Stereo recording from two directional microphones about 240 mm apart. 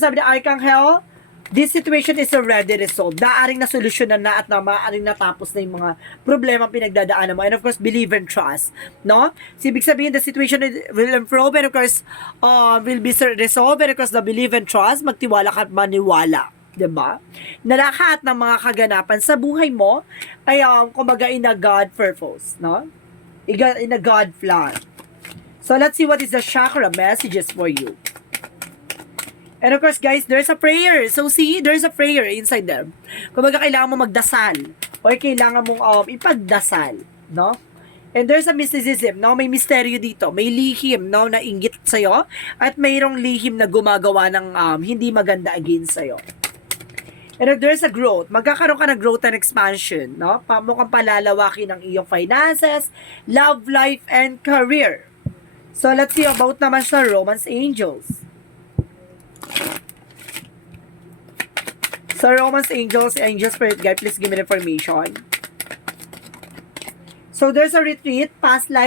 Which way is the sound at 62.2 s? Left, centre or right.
Left.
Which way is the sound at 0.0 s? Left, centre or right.
Left.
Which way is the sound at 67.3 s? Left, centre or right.
Left.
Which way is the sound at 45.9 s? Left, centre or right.
Left.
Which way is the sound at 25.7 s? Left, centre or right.
Left.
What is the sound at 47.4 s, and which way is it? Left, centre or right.
Speech, left.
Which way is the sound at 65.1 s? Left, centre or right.
Centre.